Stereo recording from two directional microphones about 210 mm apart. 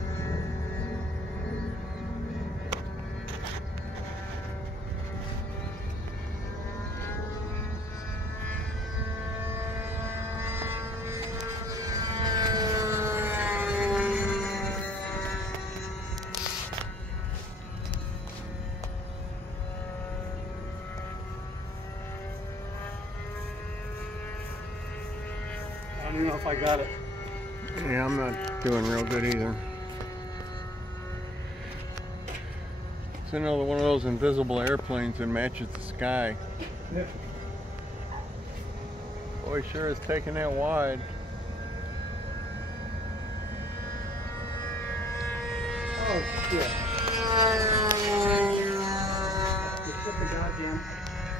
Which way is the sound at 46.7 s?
15° right (ahead or behind).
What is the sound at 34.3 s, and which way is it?
Speech, 5° right (ahead or behind).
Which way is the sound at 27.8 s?
10° right (ahead or behind).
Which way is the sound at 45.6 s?
Centre (ahead or behind).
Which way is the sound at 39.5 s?
15° right (ahead or behind).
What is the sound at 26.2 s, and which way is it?
Speech, 20° right (ahead or behind).